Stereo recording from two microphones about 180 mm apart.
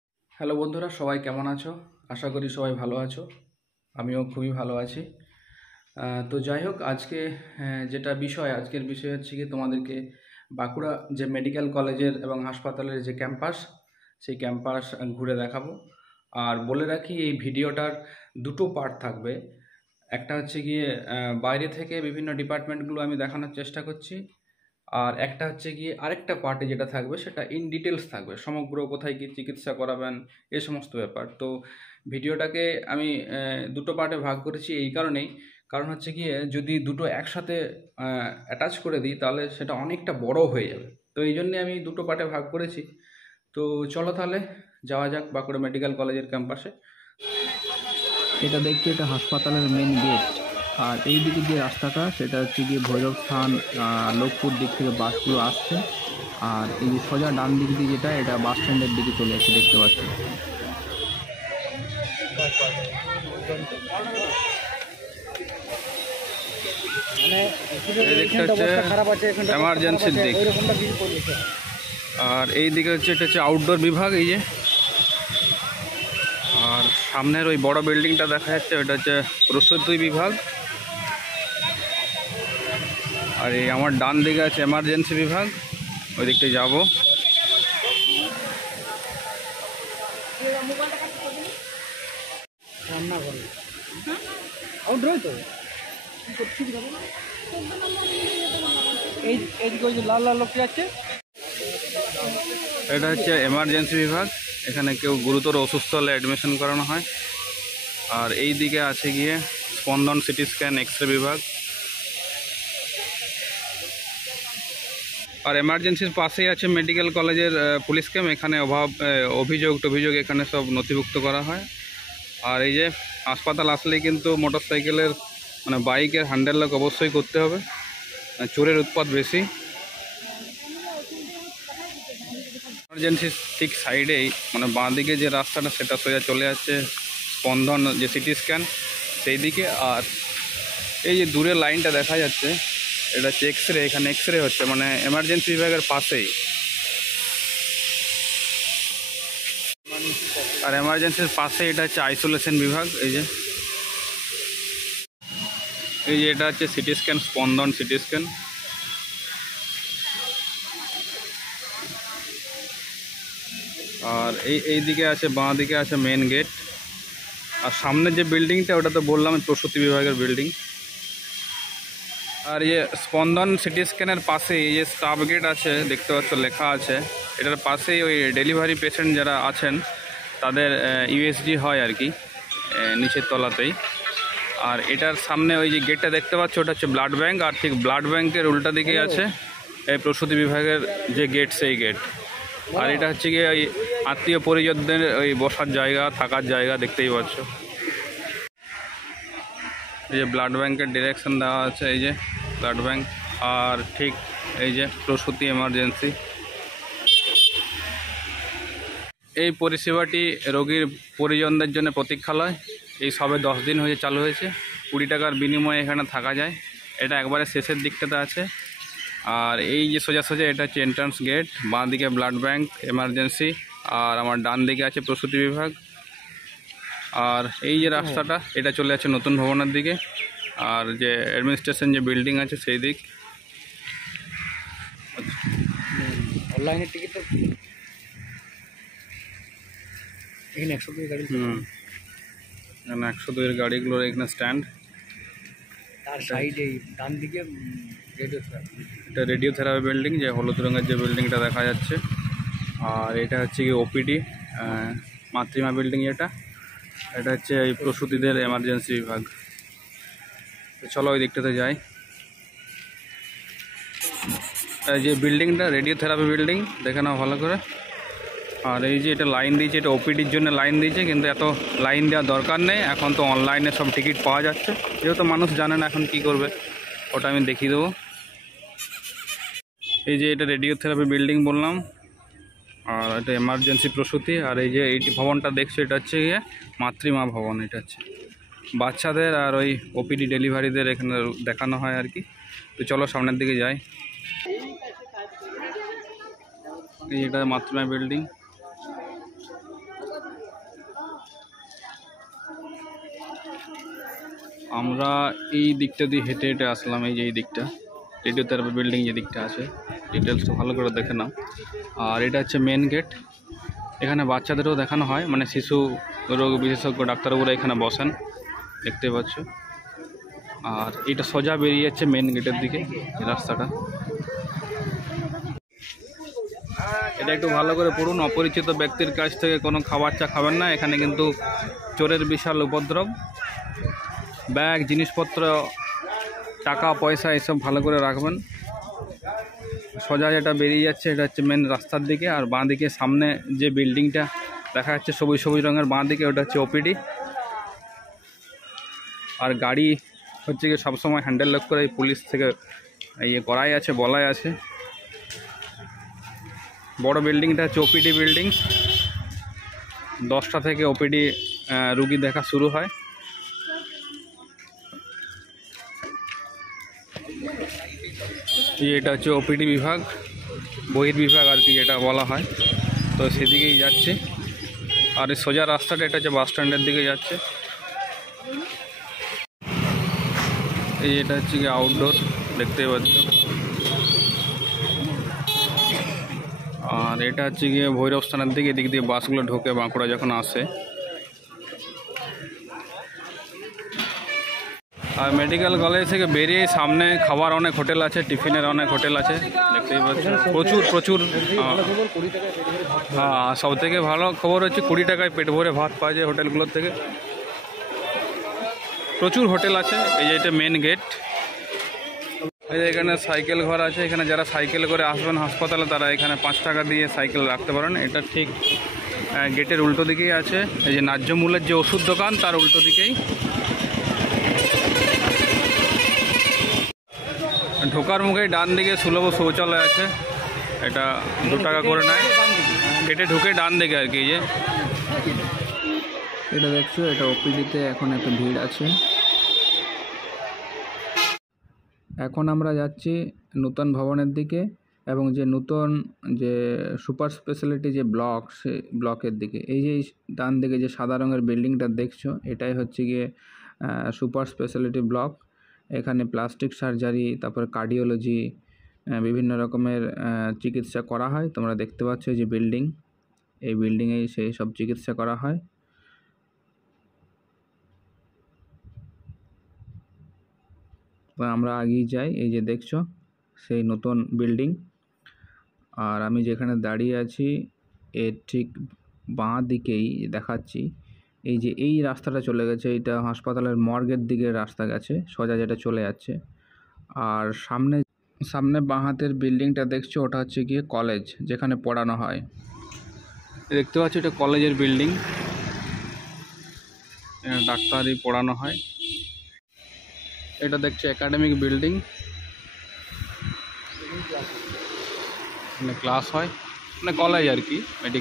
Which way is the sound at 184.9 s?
Centre (ahead or behind).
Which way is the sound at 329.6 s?
5° left (ahead or behind).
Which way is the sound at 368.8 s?
Centre (ahead or behind).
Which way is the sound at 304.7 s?
5° left (ahead or behind).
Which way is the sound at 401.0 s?
Centre (ahead or behind).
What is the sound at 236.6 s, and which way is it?
Speech, 55° left (ahead or behind).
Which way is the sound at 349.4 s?
10° left (ahead or behind).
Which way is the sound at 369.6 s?
5° left (ahead or behind).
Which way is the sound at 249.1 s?
Centre (ahead or behind).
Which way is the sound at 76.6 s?
Centre (ahead or behind).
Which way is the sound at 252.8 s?
Centre (ahead or behind).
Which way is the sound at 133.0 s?
5° left (ahead or behind).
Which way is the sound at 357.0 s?
10° left (ahead or behind).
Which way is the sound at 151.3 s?
Centre (ahead or behind).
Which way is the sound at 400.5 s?
5° right (ahead or behind).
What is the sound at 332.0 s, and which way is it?
Speech, 5° left (ahead or behind).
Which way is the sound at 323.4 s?
10° right (ahead or behind).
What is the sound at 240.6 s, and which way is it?
Speech, 50° left (ahead or behind).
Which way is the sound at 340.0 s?
15° left (ahead or behind).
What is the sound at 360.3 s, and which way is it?
Speech, 5° left (ahead or behind).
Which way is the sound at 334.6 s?
10° left (ahead or behind).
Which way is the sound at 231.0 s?
5° right (ahead or behind).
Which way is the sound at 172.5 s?
Centre (ahead or behind).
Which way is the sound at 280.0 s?
Centre (ahead or behind).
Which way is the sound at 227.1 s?
Centre (ahead or behind).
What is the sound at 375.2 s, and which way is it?
Speech, centre (ahead or behind).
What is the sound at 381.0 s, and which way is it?
Speech, centre (ahead or behind).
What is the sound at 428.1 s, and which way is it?
Speech, 5° left (ahead or behind).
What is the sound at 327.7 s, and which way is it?
Speech, 5° right (ahead or behind).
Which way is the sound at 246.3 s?
50° left (ahead or behind).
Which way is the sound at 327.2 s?
10° left (ahead or behind).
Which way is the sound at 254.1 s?
Centre (ahead or behind).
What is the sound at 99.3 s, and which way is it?
Speech, 30° right (ahead or behind).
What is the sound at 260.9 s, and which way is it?
Speech, centre (ahead or behind).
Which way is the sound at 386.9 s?
5° left (ahead or behind).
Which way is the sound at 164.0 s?
10° left (ahead or behind).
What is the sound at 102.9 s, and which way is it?
Speech, 10° left (ahead or behind).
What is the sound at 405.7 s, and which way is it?
A man's voice, 15° right (ahead or behind).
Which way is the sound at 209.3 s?
5° left (ahead or behind).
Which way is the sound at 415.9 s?
5° left (ahead or behind).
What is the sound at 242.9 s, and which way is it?
Speech, 5° right (ahead or behind).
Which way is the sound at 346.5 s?
15° left (ahead or behind).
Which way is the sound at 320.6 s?
5° right (ahead or behind).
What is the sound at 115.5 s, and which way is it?
Speech, centre (ahead or behind).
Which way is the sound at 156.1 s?
Centre (ahead or behind).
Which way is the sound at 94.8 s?
55° right (ahead or behind).